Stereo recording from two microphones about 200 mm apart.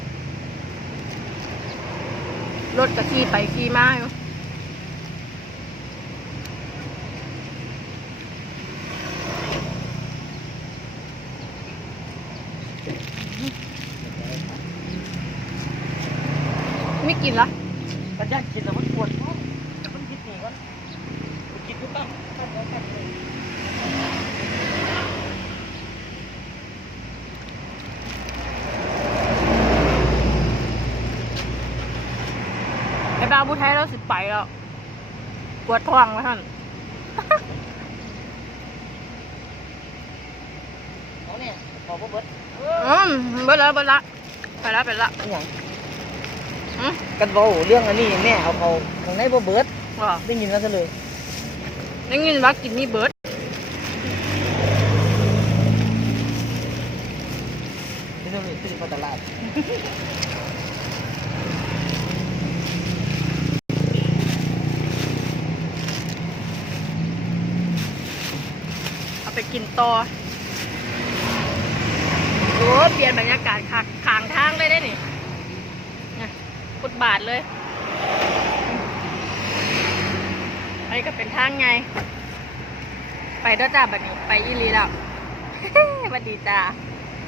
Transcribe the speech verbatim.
รถกะขี่ไปขี่มาอยู่ไม่กินละก็อยากกินแต่มันปวดท้องแต่มันคิดหนีกันกินทุกตั้งตั้งแล้วตั้งเลยไอ้บ้าบุไทยเราสิไปแล้วปวดท้องแล้วท่านเขาเนี่ยขอเบิร์ดอืมเบิร์ดแล้วเบิร์ดละไปละไปละอย่างกันเบาเรื่องอันนี้แม่เอาเขาของในบ่เบิร์ดได้ยินแล้วซะเลยได้ยินว่ากินมีเบิร์ดไม่ต้องมีซื้อมาตลาดเอาไปกินต่อโอ้เปลี่ยนบรรยากาศขางทางได้ได้นี่ฟุตบาทเลยอันนี้ก็เป็นทางไงไปด้วยจ้าบัดนี้ไปอีลีแล้วสวัสดีจ้า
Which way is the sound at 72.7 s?
15° right (ahead or behind).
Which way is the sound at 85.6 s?
15° right (ahead or behind).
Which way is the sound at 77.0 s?
Centre (ahead or behind).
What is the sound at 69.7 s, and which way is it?
Speech, 5° right (ahead or behind).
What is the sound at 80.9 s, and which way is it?
Speech, centre (ahead or behind).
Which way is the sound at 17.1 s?
10° right (ahead or behind).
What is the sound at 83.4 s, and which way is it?
Speech, 15° right (ahead or behind).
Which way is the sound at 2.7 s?
15° right (ahead or behind).